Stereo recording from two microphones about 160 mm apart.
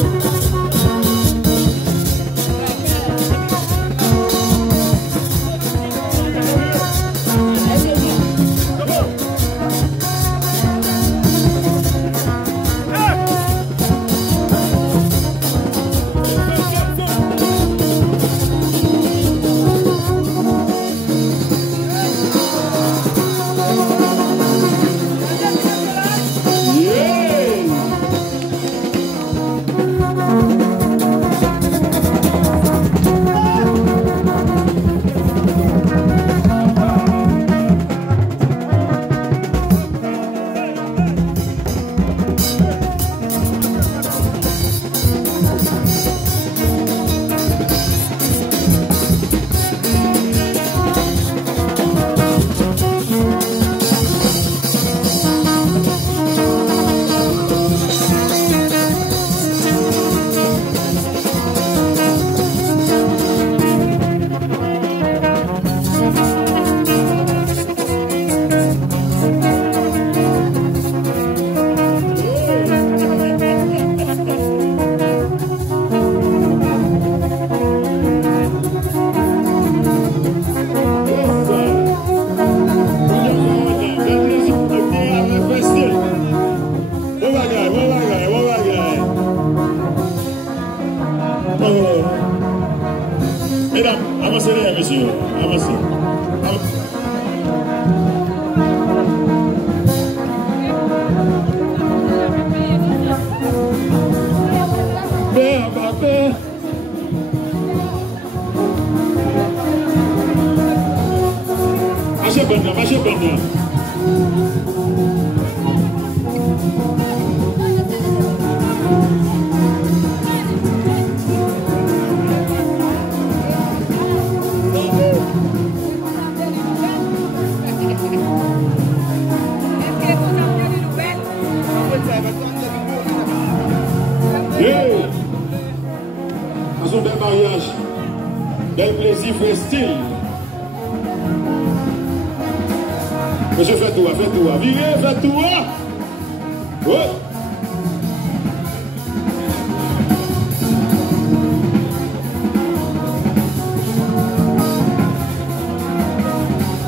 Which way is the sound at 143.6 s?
45° right (ahead or behind).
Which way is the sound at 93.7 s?
60° right (ahead or behind).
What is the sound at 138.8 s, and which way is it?
Speech, 45° right (ahead or behind).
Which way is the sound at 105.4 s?
55° right (ahead or behind).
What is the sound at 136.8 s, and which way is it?
Speech, 45° right (ahead or behind).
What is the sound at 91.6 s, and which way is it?
Speech, 70° right (ahead or behind).